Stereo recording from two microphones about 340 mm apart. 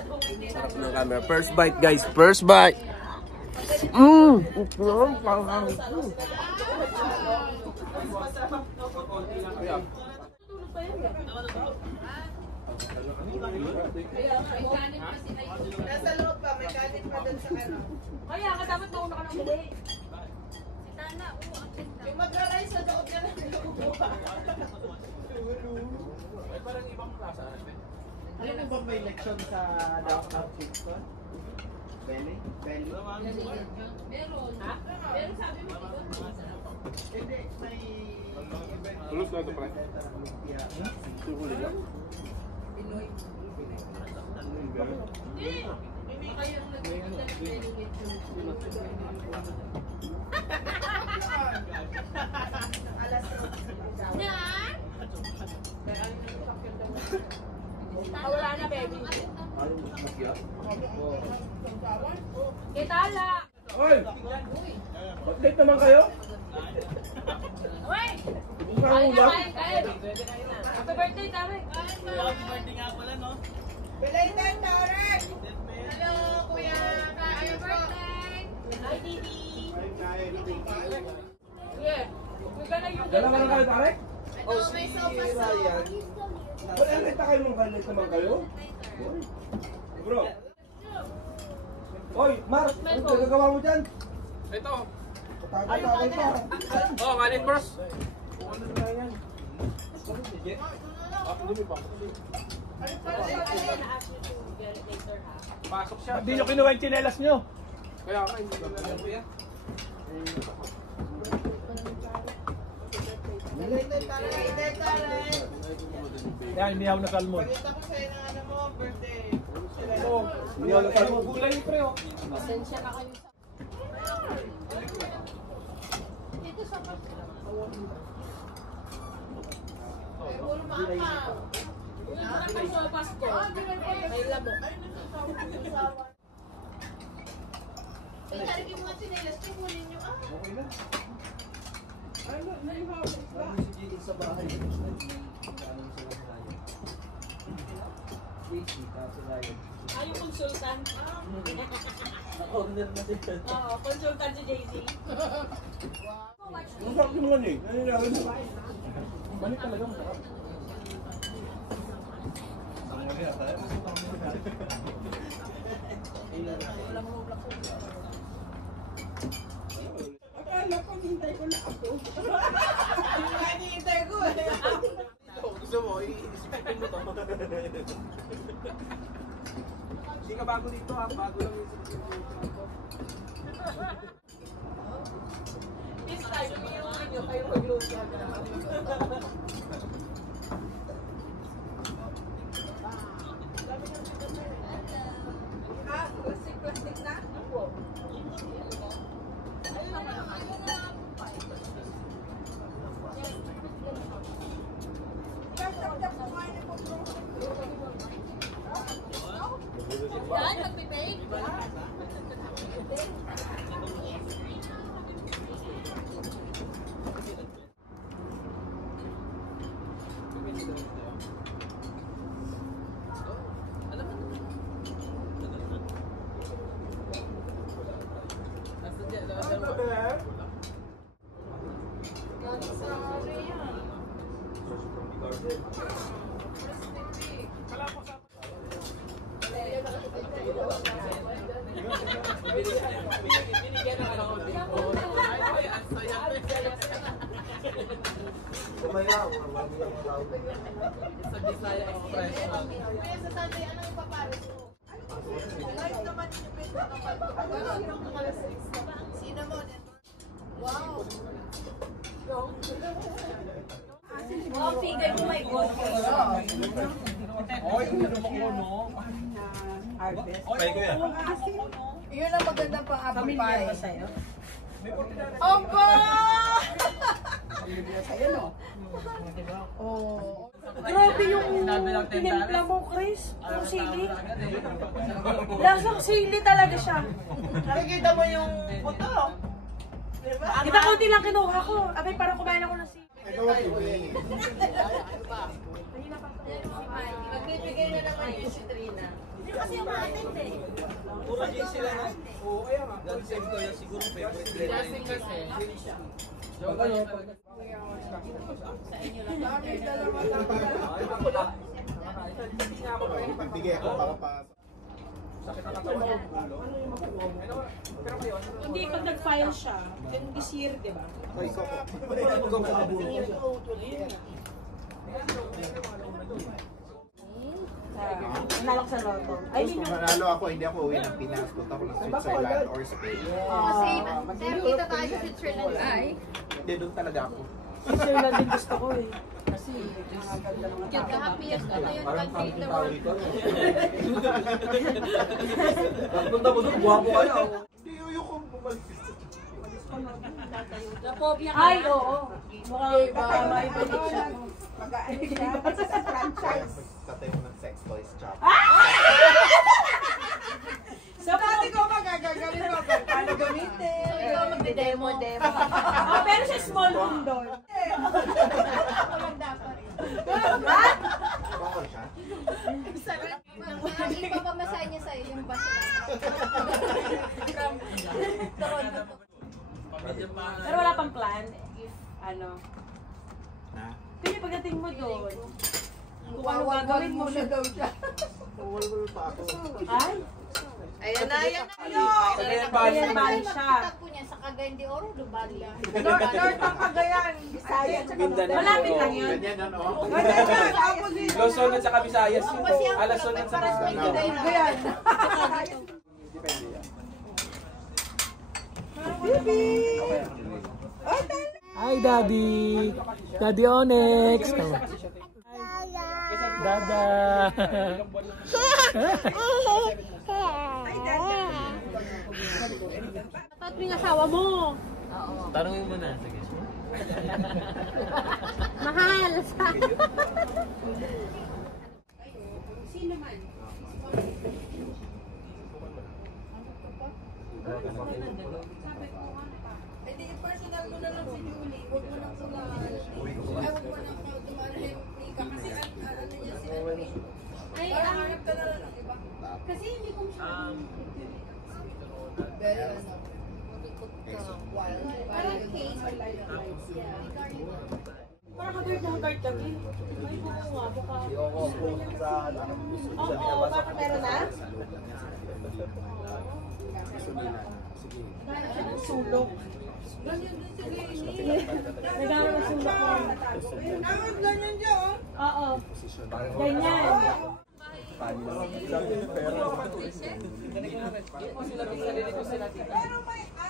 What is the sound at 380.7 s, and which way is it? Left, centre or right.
A woman's voice, centre.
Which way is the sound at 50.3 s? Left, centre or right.
Centre.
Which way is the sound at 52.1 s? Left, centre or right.
Centre.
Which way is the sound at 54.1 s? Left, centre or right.
Centre.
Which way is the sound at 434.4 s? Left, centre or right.
Right.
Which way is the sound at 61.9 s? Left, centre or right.
Right.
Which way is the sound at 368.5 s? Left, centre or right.
Centre.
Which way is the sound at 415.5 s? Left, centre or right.
Centre.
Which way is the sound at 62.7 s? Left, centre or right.
Centre.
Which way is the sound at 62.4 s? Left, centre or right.
Centre.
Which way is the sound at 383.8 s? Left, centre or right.
Centre.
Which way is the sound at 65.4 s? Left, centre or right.
Right.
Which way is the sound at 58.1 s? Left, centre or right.
Centre.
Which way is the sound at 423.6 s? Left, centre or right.
Centre.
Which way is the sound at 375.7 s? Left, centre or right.
Centre.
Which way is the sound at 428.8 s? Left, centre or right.
Centre.